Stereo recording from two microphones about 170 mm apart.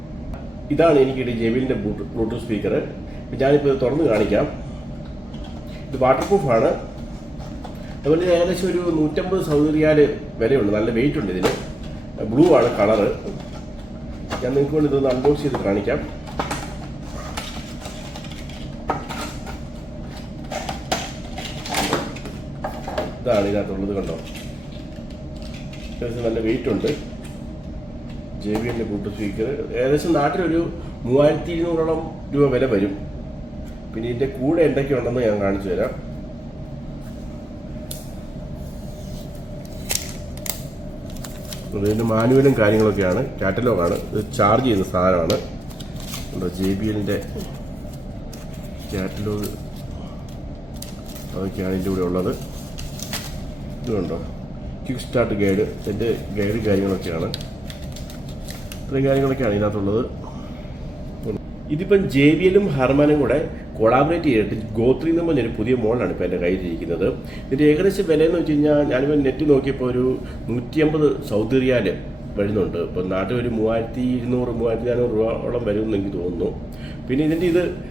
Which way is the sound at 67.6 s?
5° right (ahead or behind).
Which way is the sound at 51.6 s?
15° right (ahead or behind).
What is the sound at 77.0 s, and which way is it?
Speech, 5° right (ahead or behind).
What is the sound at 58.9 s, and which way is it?
Speech, 15° right (ahead or behind).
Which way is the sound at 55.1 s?
20° right (ahead or behind).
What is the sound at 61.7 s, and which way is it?
Speech, 5° right (ahead or behind).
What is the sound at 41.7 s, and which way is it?
Speech, 15° right (ahead or behind).